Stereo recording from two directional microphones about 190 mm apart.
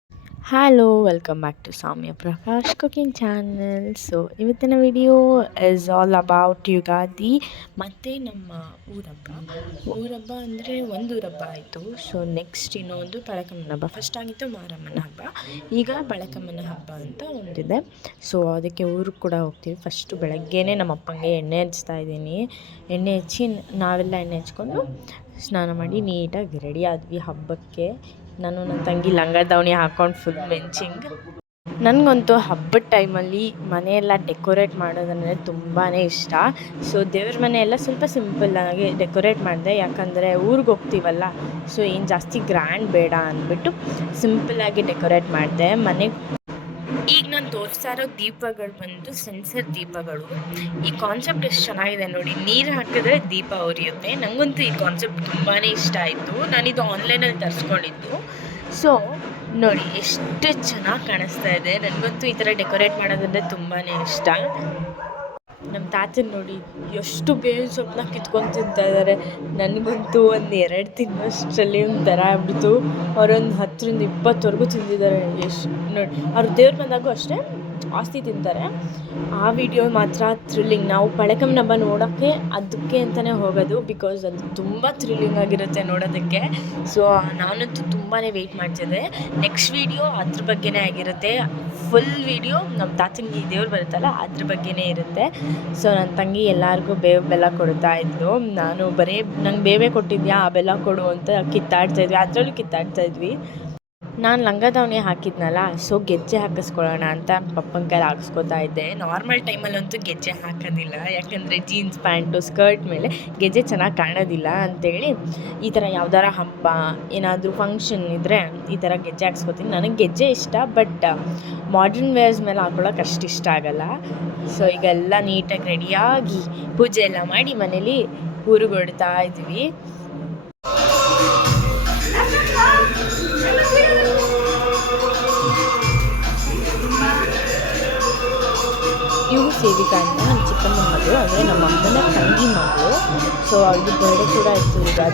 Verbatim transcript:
Hello, welcome back to Samya Prakash Cooking Channel. So, ಇವತ್ತಿನ video is all about Ugadi ಮತ್ತು ನಮ್ಮ ಊರಬ್ಬ. ಊರಬ್ಬ ಅಂದರೆ ಒಂದು ಊರಬ್ಬ ಆಯಿತು. ಸೊ ನೆಕ್ಸ್ಟ್ ಇನ್ನೊಂದು ಬಳಕಮ್ಮನ ಹಬ್ಬ. ಫಸ್ಟ್ ಆಗಿತ್ತು ಮಾರಮ್ಮನ ಹಬ್ಬ, ಈಗ ಬಳಕಮ್ಮನ ಹಬ್ಬ ಅಂತ ಒಂದಿದೆ. ಸೊ ಅದಕ್ಕೆ ಊರಿಗೆ ಕೂಡ ಹೋಗ್ತೀವಿ. ಫಸ್ಟು ಬೆಳಗ್ಗೆನೇ ನಮ್ಮ ಅಪ್ಪಂಗೆ ಎಣ್ಣೆ ಹಚ್ತಾ ಇದ್ದೀನಿ. ಎಣ್ಣೆ ಹಚ್ಚಿ ನಾವೆಲ್ಲ ಎಣ್ಣೆ ಹಚ್ಕೊಂಡು ಸ್ನಾನ ಮಾಡಿ ನೀಟಾಗಿ ರೆಡಿ ಆದ್ವಿ ಹಬ್ಬಕ್ಕೆ. ನಾನು ನನ್ನ ತಂಗಿ ಲಂಗ ದಾವಣಿ ಹಾಕ್ಕೊಂಡು ಫುಲ್ ಮೆಂಚಿಂಗ್. ನನಗಂತೂ ಹಬ್ಬದ ಟೈಮಲ್ಲಿ ಮನೆಯೆಲ್ಲ ಡೆಕೋರೇಟ್ ಮಾಡೋದಂದರೆ ತುಂಬಾ ಇಷ್ಟ. ಸೊ ದೇವ್ರ ಮನೆಯೆಲ್ಲ ಸ್ವಲ್ಪ ಸಿಂಪಲ್ಲಾಗಿ ಡೆಕೋರೇಟ್ ಮಾಡಿದೆ, ಯಾಕಂದರೆ ಊರಿಗೆ ಹೋಗ್ತೀವಲ್ಲ. ಸೊ ಏನು ಜಾಸ್ತಿ ಗ್ರ್ಯಾಂಡ್ ಬೇಡ ಅಂದ್ಬಿಟ್ಟು ಸಿಂಪಲ್ಲಾಗಿ ಡೆಕೋರೇಟ್ ಮಾಡಿದೆ ಮನೆ. ಈಗ ನಾನು ತೋರಿಸ್ತಾ ಇರೋ ದೀಪಗಳು ಬಂದು ಸೆನ್ಸರ್ ದೀಪಗಳು. ಈ ಕಾನ್ಸೆಪ್ಟ್ ಎಷ್ಟು ಚೆನ್ನಾಗಿದೆ ನೋಡಿ. ನೀರು ಹಾಕಿದ್ರೆ ದೀಪ ಉರಿಯುತ್ತೆ. ನನಗಂತೂ ಈ ಕಾನ್ಸೆಪ್ಟ್ ತುಂಬಾ ಇಷ್ಟ ಆಯಿತು. ನಾನಿದು ಆನ್ಲೈನಲ್ಲಿ ತರಿಸ್ಕೊಂಡಿದ್ದು. ಸೊ ನೋಡಿ ಎಷ್ಟು ಚೆನ್ನಾಗಿ ಕಾಣಿಸ್ತಾ ಇದೆ. ನನಗಂತೂ ಈ ಥರ ಡೆಕೋರೇಟ್ ಮಾಡೋದಂದರೆ ತುಂಬಾ ಇಷ್ಟ. ನಮ್ಮ ತಾತನ ನೋಡಿ ಎಷ್ಟು ಬೇವಿನ ಸೊಪ್ಪನ್ನ ಕಿತ್ಕೊಂಡು ತಿಂತಾ ಇದ್ದಾರೆ. ನನಗಂತೂ ಒಂದು ಎರಡು ತಿನ್ನೋಷ್ಟರಲ್ಲಿ ಒಂಥರ ಆಗ್ಬಿಡ್ತು. ಅವರೊಂದು ಹತ್ತರಿಂದ ಇಪ್ಪತ್ತವರೆಗೂ ತಿಂದಿದ್ದಾರೆ. ಎಷ್ಟು ನೋಡಿ, ಅವ್ರು ದೇವ್ರು ಬಂದಾಗೂ ಅಷ್ಟೇ ಜಾಸ್ತಿ ತಿಂತಾರೆ. ಆ ವಿಡಿಯೋ ಮಾತ್ರ ಥ್ರಿಲ್ಲಿಂಗ್. ನಾವು ಬಳಕಮ್ಮನ ಹಬ್ಬ ನೋಡೋಕ್ಕೆ ಅದಕ್ಕೆ ಅಂತಲೇ ಹೋಗೋದು, ಬಿಕಾಸ್ ಅದು ತುಂಬ ಥ್ರಿಲ್ಲಿಂಗ್ ಆಗಿರುತ್ತೆ ನೋಡೋದಕ್ಕೆ. ಸೊ ನಾನಂತೂ ತುಂಬಾ ವೆಯ್ಟ್ ಮಾಡ್ತಿದ್ದೆ. ನೆಕ್ಸ್ಟ್ ವೀಡಿಯೋ ಅದ್ರ ಬಗ್ಗೆನೇ ಆಗಿರುತ್ತೆ. ಫುಲ್ ವೀಡಿಯೋ ನಮ್ಮ ತಾತನಿಗೆ ದೇವ್ರು ಬರುತ್ತಲ್ಲ ಅದ್ರ ಬಗ್ಗೆನೇ ಇರುತ್ತೆ. ಸೊ ನನ್ನ ತಂಗಿ ಎಲ್ಲರಿಗೂ ಬೇವು ಬೆಲ್ಲ ಕೊಡ್ತಾ ಇದ್ಲು. ನಾನು ಬರೀ ನಂಗೆ ಬೇವೇ ಕೊಟ್ಟಿದ್ಯಾ ಆ ಬೆಲ್ಲ ಕೊಡು ಅಂತ ಕಿತ್ತಾಡ್ತಾಯಿದ್ವಿ. ಅದರಲ್ಲೂ ಕಿತ್ತಾಡ್ತಾಯಿದ್ವಿ. ನಾನು ಲಂಗ ದಾವಣಿ ಹಾಕಿದ್ನಲ್ಲ, ಸೊ ಗೆಜ್ಜೆ ಹಾಕಿಸ್ಕೊಳ್ಳೋಣ ಅಂತ ಪಪ್ಪನ ಕೈಲಿ ಹಾಕಿಸ್ಕೊತಾ ಇದ್ದೆ. ನಾರ್ಮಲ್ ಟೈಮಲ್ಲಂತೂ ಗೆಜ್ಜೆ ಹಾಕೋದಿಲ್ಲ, ಯಾಕಂದರೆ ಜೀನ್ಸ್ ಪ್ಯಾಂಟು ಸ್ಕರ್ಟ್ ಮೇಲೆ ಗೆಜ್ಜೆ ಚೆನ್ನಾಗಿ ಕಾಣೋದಿಲ್ಲ ಅಂಥೇಳಿ ಈ ಥರ ಯಾವ್ದಾರ ಹಬ್ಬ ಏನಾದರೂ ಫಂಕ್ಷನ್ ಇದ್ದರೆ ಈ ಥರ ಗೆಜ್ಜೆ ಹಾಕ್ಸ್ಕೊತೀನಿ. ನನಗೆ ಗೆಜ್ಜೆ ಇಷ್ಟ, ಬಟ್ ಮಾಡ್ರನ್ ವೇರ್ಸ್ ಮೇಲೆ ಹಾಕೊಳ್ಳೋಕೆ ಅಷ್ಟು ಇಷ್ಟ ಆಗೋಲ್ಲ. ಸೊ ಈಗೆಲ್ಲ ನೀಟಾಗಿ ರೆಡಿಯಾಗಿ ಪೂಜೆ ಎಲ್ಲ ಮಾಡಿ ಮನೇಲಿ ಊರಿಗೆ ಹೊಡ್ತಾ ಇದ್ವಿ. ಇವು ಸೇವಿಕಾ ಅಂತ ನಮ್ಮ ಚಿಕ್ಕಮ್ಮನ ಮಗಳು, ಅಂದರೆ ನಮ್ಮ ಅಮ್ಮನ ತಂಗಿ ಮಗಳು. ಸೊ ಅವ್ರದ್ದು ಬರ್ಡೇ ಕೂಡ ಇತ್ತು ಈಗ.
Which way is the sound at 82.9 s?
30° left (ahead or behind).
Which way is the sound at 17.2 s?
50° left (ahead or behind).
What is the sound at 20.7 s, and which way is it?
A woman's voice, 40° left (ahead or behind).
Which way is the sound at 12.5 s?
45° left (ahead or behind).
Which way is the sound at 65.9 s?
40° left (ahead or behind).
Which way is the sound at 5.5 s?
50° left (ahead or behind).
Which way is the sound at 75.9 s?
30° left (ahead or behind).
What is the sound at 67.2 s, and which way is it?
A woman's voice, 35° left (ahead or behind).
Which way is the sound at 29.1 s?
50° left (ahead or behind).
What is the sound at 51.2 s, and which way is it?
A woman's voice, 45° left (ahead or behind).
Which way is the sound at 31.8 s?
50° left (ahead or behind).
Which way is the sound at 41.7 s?
35° left (ahead or behind).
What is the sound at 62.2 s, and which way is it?
A woman's voice, 40° left (ahead or behind).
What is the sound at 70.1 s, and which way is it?
A woman's voice, 35° left (ahead or behind).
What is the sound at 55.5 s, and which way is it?
A woman's voice, 45° left (ahead or behind).